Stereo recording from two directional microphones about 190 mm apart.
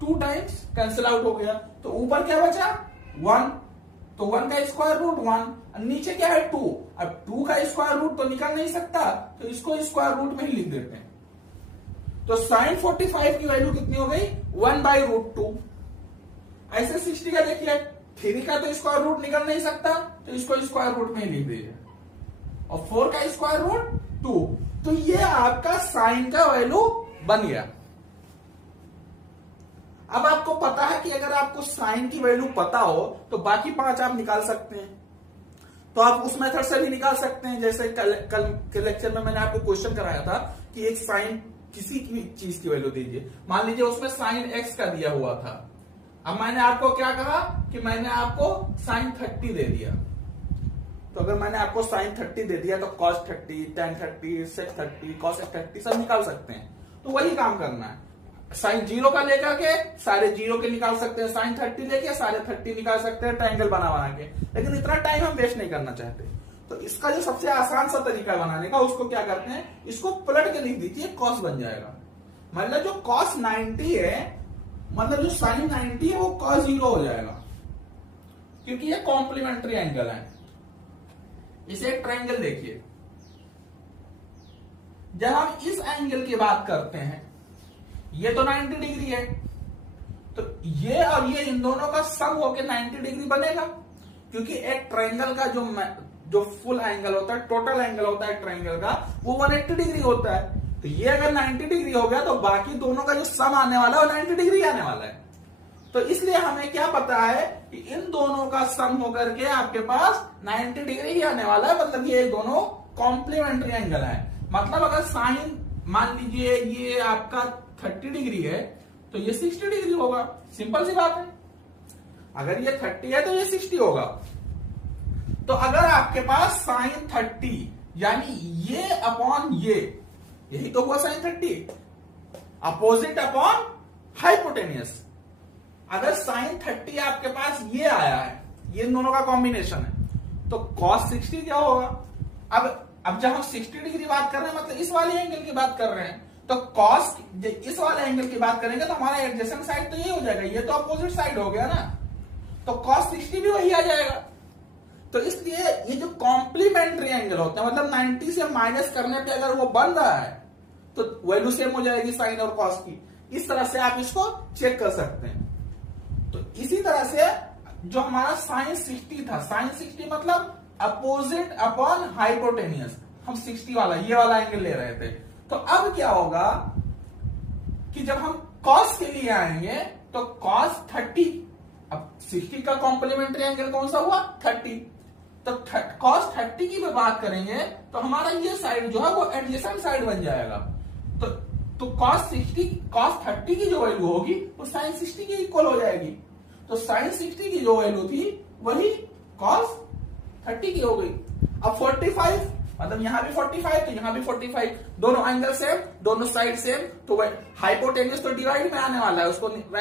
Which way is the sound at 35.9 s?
15° right (ahead or behind).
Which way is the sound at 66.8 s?
15° left (ahead or behind).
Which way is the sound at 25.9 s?
20° left (ahead or behind).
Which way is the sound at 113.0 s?
20° left (ahead or behind).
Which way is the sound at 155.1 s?
20° left (ahead or behind).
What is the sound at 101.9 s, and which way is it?
Speech, 10° left (ahead or behind).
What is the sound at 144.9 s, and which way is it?
Speech, centre (ahead or behind).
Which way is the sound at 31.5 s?
25° right (ahead or behind).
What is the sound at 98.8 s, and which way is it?
Speech, 15° left (ahead or behind).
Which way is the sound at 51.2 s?
15° right (ahead or behind).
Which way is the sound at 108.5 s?
Centre (ahead or behind).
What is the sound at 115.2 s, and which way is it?
Speech, centre (ahead or behind).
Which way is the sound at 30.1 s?
15° right (ahead or behind).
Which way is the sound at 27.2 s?
Centre (ahead or behind).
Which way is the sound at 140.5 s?
5° left (ahead or behind).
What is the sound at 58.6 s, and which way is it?
Speech, 5° right (ahead or behind).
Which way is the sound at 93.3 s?
10° left (ahead or behind).